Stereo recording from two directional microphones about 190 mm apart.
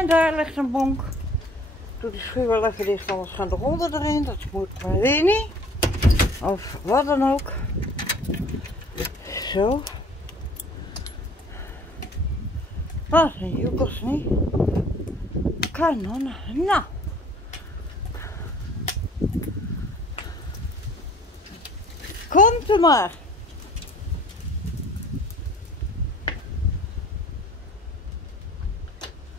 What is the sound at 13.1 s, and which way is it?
Speech, 10° left (ahead or behind).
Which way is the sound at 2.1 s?
15° left (ahead or behind).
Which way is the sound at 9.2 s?
20° left (ahead or behind).